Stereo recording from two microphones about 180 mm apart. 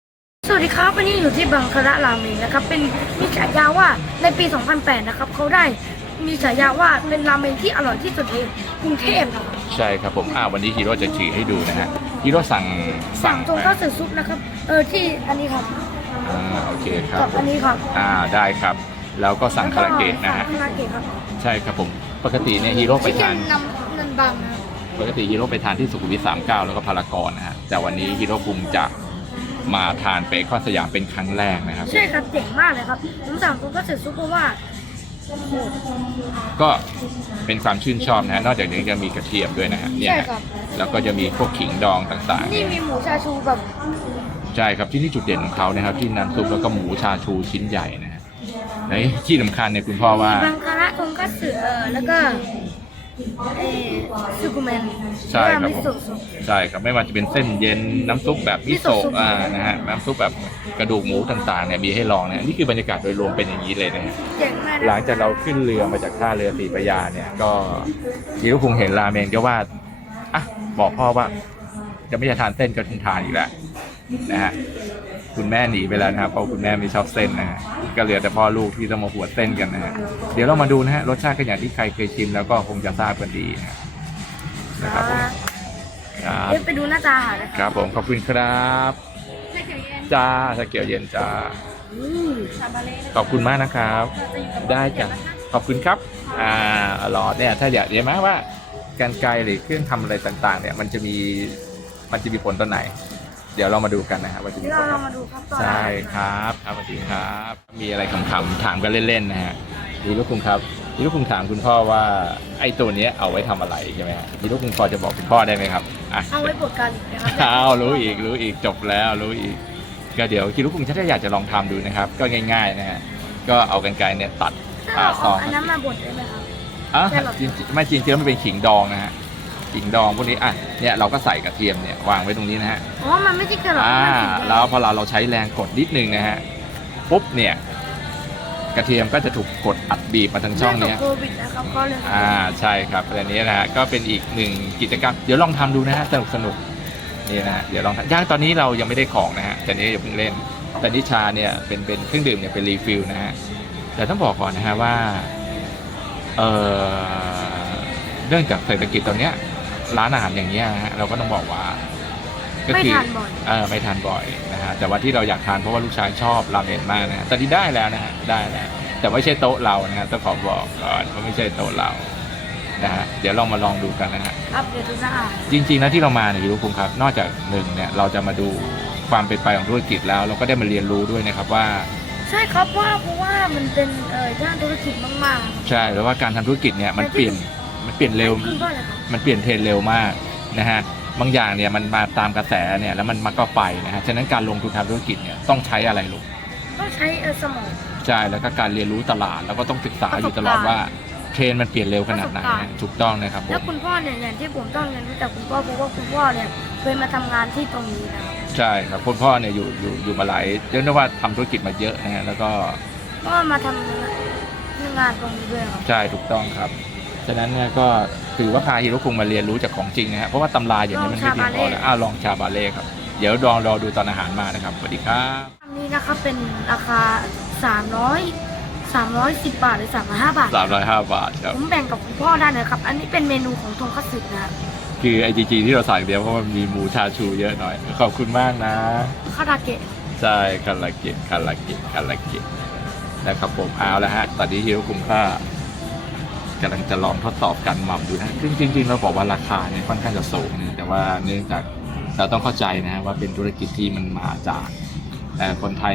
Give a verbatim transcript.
สวัสดีครับวันนี้อยู่ที่บังคาระราเมงนะครับเป็นมีฉายาว่าในปีสองพันแปดนะครับเขาได้มีฉายาว่าเป็นราเมงที่อร่อยที่สุดในกรุงเทพนะครับใช่ครับผมอ่าวันนี้ฮีโร่จะฉีกให้ดูนะฮะฮีโร่สั่งสั่งตรงข้าวเสือซุปนะครับเออที่อันนี้ครับอ่าโอเคครับอันนี้ครับอ่าได้ครับแล้วก็สั่งคาราเกะนะฮะคาราเกะครับใช่ครับผมปกติเนี่ยฮีโร่ไปทานนันบังนะปกติฮีโร่ไปทานที่สุขุมวิทสามสิบเก้าแล้วก็พารากอนนะฮะแต่วันนี้ฮีโร่ภูมิจะมาทานเบคอนสยามเป็นครั้งแรกนะครับใช่ครับเจ๋งมากเลยครับผมสั่งตรงข้าวเสือซุปเพราะว่าก็เป็นความชื่นชอบนะนอกจากนี้จะมีกระเทียมด้วยนะฮะเนี่ยแล้วก็จะมีพวกขิงดองต่างๆนี่มีหมูชาชูแบบใช่ครับที่นี่จุดเด่นของเขานะครับที่น้ำซุปแล้วก็หมูชาชูชิ้นใหญ่นะฮะในที่สำคัญเนี่ยคุณพ่อว่าบังคาระตรงข้าวเสือแล้วก็ซูกุเมนใช่ครับใช่ครับไม่ว่าจะเป็นเส้นเย็นน้ำซุปแบบมิโซะอ่านะฮะน้ำซุปแบบกระดูกหมูต่างๆเนี่ยมีให้ลองเนี่ยนี่คือบรรยากาศโดยรวมเป็นอย่างนี้เลยนะฮะหลังจากเราขึ้นเรือมาจากท่าเรือศรีประยาเนี่ยก็ฮีโร่คงเห็นราเมงก็ว่าอ่ะบอกพ่อว่าจะไม่จะทานเส้นก็ทานอีกแล้วนะฮะคุณแม่หนีไปแล้วนะครับเพราะคุณแม่ไม่ชอบเส้นนะฮะก็เหลือแต่พ่อลูกที่ต้องมาหัวเส้นกันนะฮะเดี๋ยวเรามาดูนะฮะรสชาติก็อย่างที่ใครเคยชิมแล้วก็คงจะทราบกันดีนะครับผมครับเดี๋ยวไปดูหน้าตาค่ะครับผมขอบคุณครับจ้าชาเขียวเย็นจ้าขอบคุณมากนะครับได้จ้ะขอบคุณครับอ่ารอเนี่ยถ้าอยากเห็นไหมว่าการไกลหรือเครื่องทำอะไรต่างๆเนี่ยมันจะมีมันจะมีผลตอนไหนเดี๋ยวเรามาดูกันนะครับว่าจะมีผลเรามาดูครับใช่ครับครับสวัสดีครับมีอะไรขำๆถามกันเล่นๆนะฮะดีลูกคุณครับดีลูกคุณถามคุณพ่อว่าไอ้ตัวนี้เอาไว้ทำอะไรใช่ไหมฮะดีลูกคุณพอจะบอกคุณพ่อได้ไหมครับอ่ะเอาไว้บดกาลิกนะครับอ้าวรู้อีกรู้อีกจบแล้วรู้อีกก็เดี๋ยวคิดลูกคุณถ้าอยากจะลองทำดูนะครับก็ง่ายๆนะฮะก็เอากรรไกรเนี่ยตัดผ่าซองอันนั้นมาบดได้ไหมครับอ่ะจริงไม่จริงจริงมันเป็นขิงดองนะฮะขิงดองพวกนี้อ่ะเนี่ยเราก็ใส่กระเทียมเนี่ยวางไว้ตรงนี้นะฮะอ๋อมันไม่ใช่กระหล่ำอ่าแล้วพอเราเราใช้แรงกดนิดนึงนะฮะปุ๊บเนี่ยกระเทียมก็จะถูกกดอัดบีบมาทางช่องนี้โควิดนะครับก็เลยอ่าใช่ครับอันนี้นะฮะก็เป็นอีกหนึ่งกิจกรรมเดี๋ยวลองทำดูนะฮะสนุกสนุกนี่นะฮะเดี๋ยวลองย่างตอนนี้เรายังไม่ได้ของนะฮะแต่นี้อย่าเพิ่งเล่นแต่นิชาเนี่ยเป็นเป็นเครื่องดื่มเนี่ยเป็นรีฟิลนะฮะแต่ต้องบอกก่อนนะฮะว่าเออเรื่องจากเศรษฐกิจตอนเนี้ยร้านอาหารอย่างเงี้ยฮะเราก็ต้องบอกว่าก็คือเออไม่ทานบ่อยนะฮะแต่ว่าที่เราอยากทานเพราะว่าลูกชายชอบราเมงมากนะแต่ที่ได้แล้วนะฮะได้แล้วแต่ไม่ใช่โต๊ะเรานะฮะต้องขอบอกก่อนว่าไม่ใช่โต๊ะเรานะฮะเดี๋ยวเรามาลองดูกันนะฮะครับเดี๋ยวดูนะจริงๆนะที่เรามาเนี่ยคุณครับนอกจากหนึ่งเนี่ยเราจะมาดูความเป็นไปของธุรกิจแล้วเราก็ได้มาเรียนรู้ด้วยนะครับว่าใช่ครับว่าเพราะว่ามันเป็นเอ่อย่านธุรกิจมากๆใช่แล้วว่าการทำธุรกิจเนี่ยมันเปลี่ยนมันเปลี่ยนเร็วมันเปลี่ยนเทรนเร็วมากนะฮะบางอย่างเนี่ยมันมาตามกระแสเนี่ยแล้วมันมันก็ไปนะฮะฉะนั้นการลงทุนทำธุรกิจเนี่ยต้องใช้อะไรลูกต้องใช้สมองใช่แล้วก็การเรียนรู้ตลาดแล้วก็ต้องศึกษาอยู่ตลอดว่าเทรนมันเปลี่ยนเร็วขนาดไหนถูกต้องนะครับแล้วคุณพ่อเนี่ยอย่างที่ผมต้องเรียนรู้จากคุณพ่อเพราะว่าคุณพ่อเนี่ยเคยมาทำงานที่ตรงนี้นะใช่ครับคุณพ่อเนี่ยอยู่อยู่อยู่มาหลายเรียกได้ว่าทำธุรกิจมาเยอะนะฮะแล้วก็ก็มาทำงานตรงนี้ด้วยครับใช่ถูกต้องครับฉะนั้นเนี่ยก็ถือว่าพาฮีโร่คุงมาเรียนรู้จากของจริงนะฮะเพราะว่าตำราอย่างนี้มันไม่เพียงพอแล้วอ้าวลองชาบาเล่ครับเดี๋ยวลองรอดูตอนอาหารมานะครับสวัสดีครับอันนี้นะครับเป็นราคาสามร้อยสามร้อยสิบบาทหรือสามร้อยห้าบาทสามร้อยห้าบาทครับผมแบ่งกับคุณพ่อได้นะครับอันนี้เป็นเมนูของทงคัตสึนะคือไอจีจีที่เราสั่งเดียวเพราะมันมีหมูชาชูเยอะหน่อยขอบคุณมากนะคาราเกะใช่คาราเกะคาราเกะคาราเกะนะครับผมเอาแล้วฮะตอนนี้ฮีโร่คุงค่ากำลังจะลองทดสอบการหม่ำดูนะซึ่งจริงๆเราบอกว่าราคาเนี่ยค่อนข้างจะสูงนะแต่ว่าเนื่องจากเราต้องเข้าใจนะว่าเป็นธุรกิจที่มันมาจากคนไทย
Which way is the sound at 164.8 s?
5° left (ahead or behind).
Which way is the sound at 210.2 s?
Centre (ahead or behind).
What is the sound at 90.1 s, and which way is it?
Speech, 15° right (ahead or behind).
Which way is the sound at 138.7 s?
15° right (ahead or behind).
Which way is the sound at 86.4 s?
5° left (ahead or behind).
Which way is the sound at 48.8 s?
Centre (ahead or behind).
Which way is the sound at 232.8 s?
Centre (ahead or behind).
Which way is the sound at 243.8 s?
10° left (ahead or behind).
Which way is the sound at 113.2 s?
25° left (ahead or behind).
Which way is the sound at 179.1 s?
Centre (ahead or behind).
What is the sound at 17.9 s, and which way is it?
Speech, 10° left (ahead or behind).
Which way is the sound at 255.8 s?
5° left (ahead or behind).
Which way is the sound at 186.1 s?
Centre (ahead or behind).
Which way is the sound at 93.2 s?
5° right (ahead or behind).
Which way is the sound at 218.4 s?
20° right (ahead or behind).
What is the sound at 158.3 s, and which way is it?
Speech, centre (ahead or behind).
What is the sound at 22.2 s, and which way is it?
Speech, 15° left (ahead or behind).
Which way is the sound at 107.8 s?
5° left (ahead or behind).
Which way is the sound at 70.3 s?
5° left (ahead or behind).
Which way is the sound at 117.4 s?
Centre (ahead or behind).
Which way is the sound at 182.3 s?
10° right (ahead or behind).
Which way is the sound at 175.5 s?
5° right (ahead or behind).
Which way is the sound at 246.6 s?
5° left (ahead or behind).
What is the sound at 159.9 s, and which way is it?
Speech, centre (ahead or behind).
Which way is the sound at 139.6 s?
15° right (ahead or behind).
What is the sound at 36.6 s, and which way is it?
Speech, centre (ahead or behind).